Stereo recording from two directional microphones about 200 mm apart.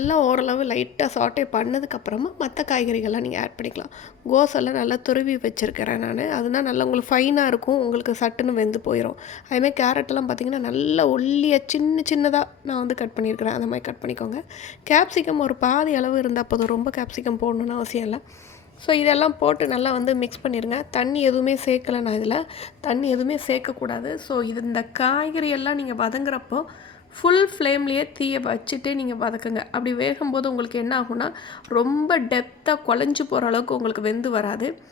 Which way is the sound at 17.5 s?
35° left (ahead or behind).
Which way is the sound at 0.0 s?
35° left (ahead or behind).